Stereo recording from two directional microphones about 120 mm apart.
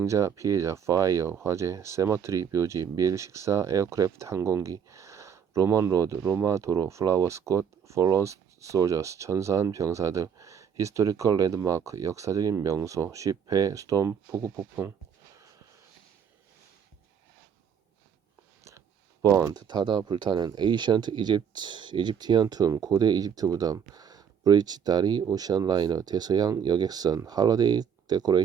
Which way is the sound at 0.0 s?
25° right (ahead or behind).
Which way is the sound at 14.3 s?
30° right (ahead or behind).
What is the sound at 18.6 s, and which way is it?
Speech, 25° right (ahead or behind).